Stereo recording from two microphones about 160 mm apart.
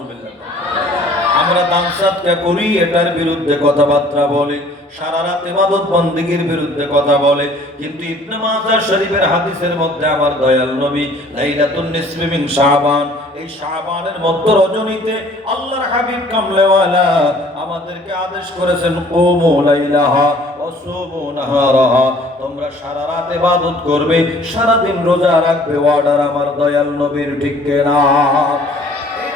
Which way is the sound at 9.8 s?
45° right (ahead or behind).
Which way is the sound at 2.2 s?
45° right (ahead or behind).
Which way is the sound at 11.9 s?
40° right (ahead or behind).